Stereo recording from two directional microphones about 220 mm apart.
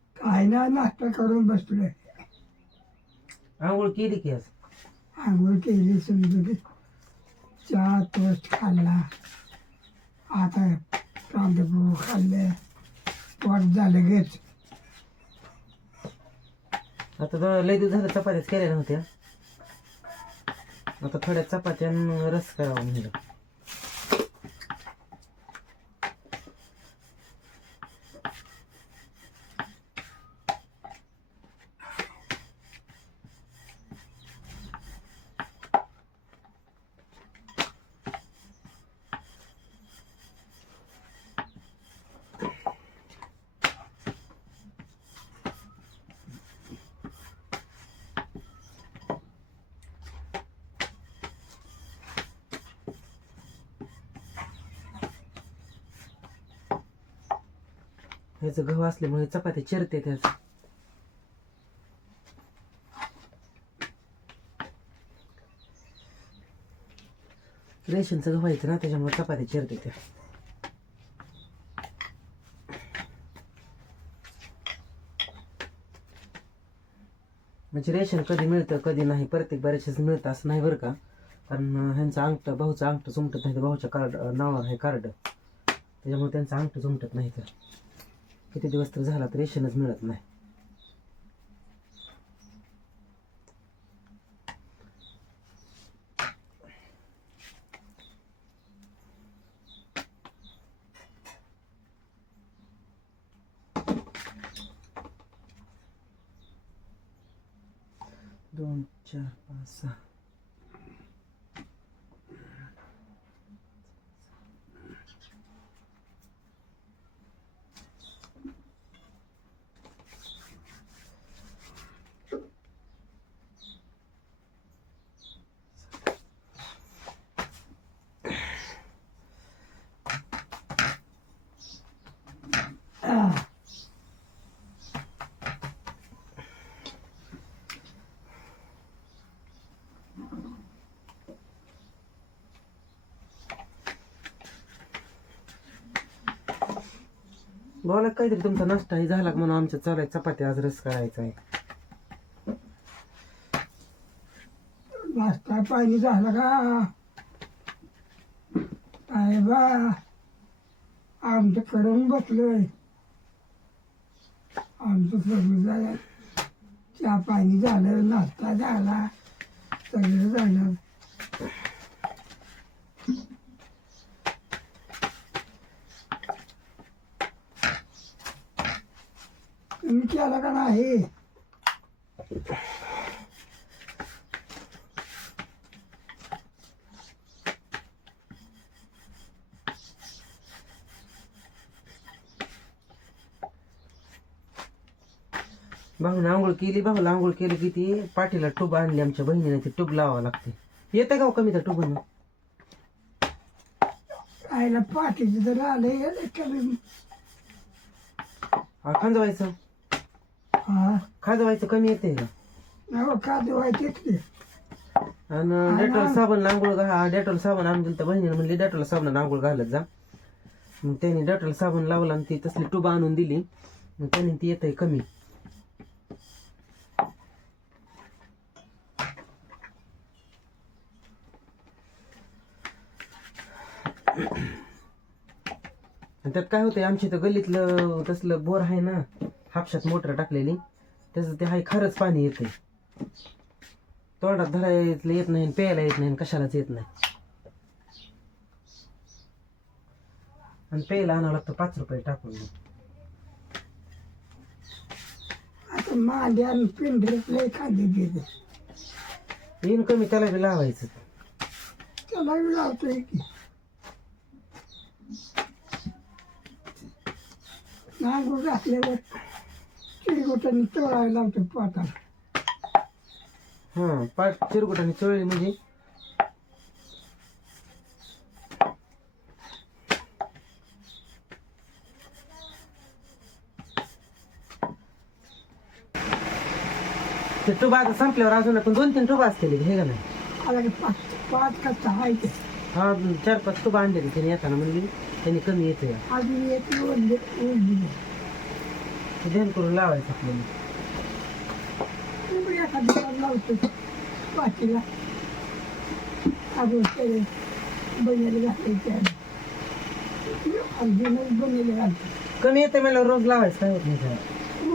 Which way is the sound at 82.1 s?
20° right (ahead or behind).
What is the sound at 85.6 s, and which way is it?
Finger snapping, 5° right (ahead or behind).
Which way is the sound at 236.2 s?
10° right (ahead or behind).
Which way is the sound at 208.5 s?
15° right (ahead or behind).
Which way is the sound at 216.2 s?
15° right (ahead or behind).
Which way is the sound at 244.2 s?
10° right (ahead or behind).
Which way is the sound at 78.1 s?
10° right (ahead or behind).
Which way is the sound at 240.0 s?
10° right (ahead or behind).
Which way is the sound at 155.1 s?
20° left (ahead or behind).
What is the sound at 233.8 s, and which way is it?
Wood, 10° right (ahead or behind).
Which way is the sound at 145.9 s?
5° right (ahead or behind).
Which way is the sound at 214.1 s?
30° left (ahead or behind).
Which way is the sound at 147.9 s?
10° right (ahead or behind).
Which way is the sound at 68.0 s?
10° right (ahead or behind).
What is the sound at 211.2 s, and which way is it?
Speech, 10° right (ahead or behind).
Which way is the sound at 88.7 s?
15° right (ahead or behind).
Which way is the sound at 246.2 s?
Centre (ahead or behind).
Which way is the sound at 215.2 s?
15° right (ahead or behind).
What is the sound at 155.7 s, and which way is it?
Speech, 20° left (ahead or behind).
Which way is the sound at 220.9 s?
10° right (ahead or behind).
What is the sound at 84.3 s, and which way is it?
Speech, 15° right (ahead or behind).